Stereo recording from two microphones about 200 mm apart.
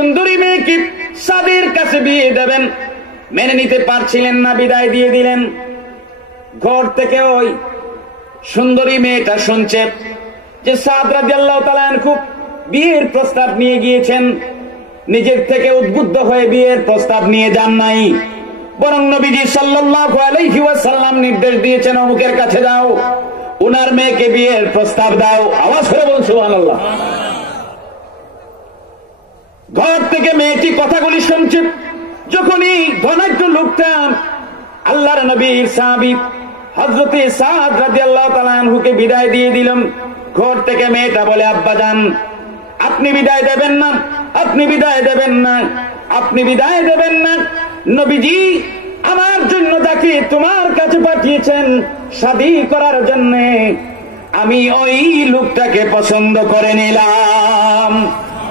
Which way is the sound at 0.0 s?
40° right (ahead or behind).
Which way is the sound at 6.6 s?
40° right (ahead or behind).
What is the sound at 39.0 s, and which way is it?
A man's voice, 40° right (ahead or behind).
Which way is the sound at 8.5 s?
40° right (ahead or behind).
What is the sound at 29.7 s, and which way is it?
A man's voice, 40° right (ahead or behind).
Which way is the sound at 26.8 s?
55° left (ahead or behind).